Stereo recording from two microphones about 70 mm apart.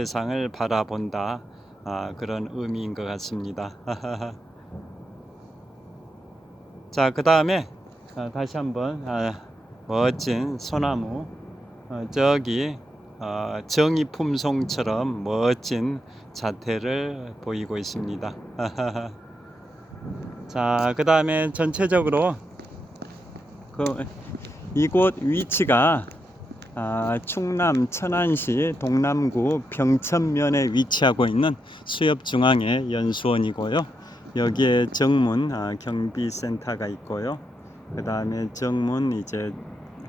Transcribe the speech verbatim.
세상을 바라본다, 아, 그런 의미인 것 같습니다. 자, 그 다음에 아, 다시 한번 아, 멋진 소나무, 어, 저기 어, 정이품송처럼 멋진 자태를 보이고 있습니다. 자, 그 다음에 전체적으로 그 이곳 위치가 아, 충남 천안시 동남구 병천면에 위치하고 있는 수협중앙회 연수원이고요. 여기에 정문 아, 경비센터가 있고요. 그 다음에 정문 이제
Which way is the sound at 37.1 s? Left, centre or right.
Left.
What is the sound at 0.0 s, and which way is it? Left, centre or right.
Speech, centre.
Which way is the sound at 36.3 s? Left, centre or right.
Left.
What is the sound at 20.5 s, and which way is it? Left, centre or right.
Speech, centre.